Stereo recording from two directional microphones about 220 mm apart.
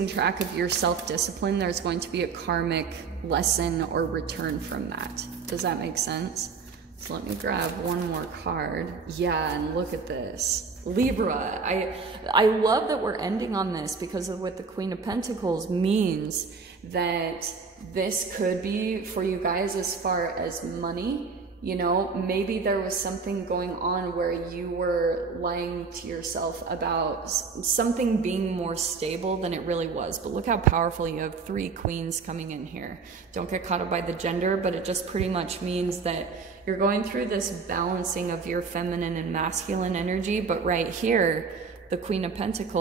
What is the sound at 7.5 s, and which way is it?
A woman's voice, 50° right (ahead or behind).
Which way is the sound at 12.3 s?
20° right (ahead or behind).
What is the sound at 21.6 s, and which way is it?
A woman's voice, 45° right (ahead or behind).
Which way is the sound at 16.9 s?
45° right (ahead or behind).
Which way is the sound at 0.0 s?
50° right (ahead or behind).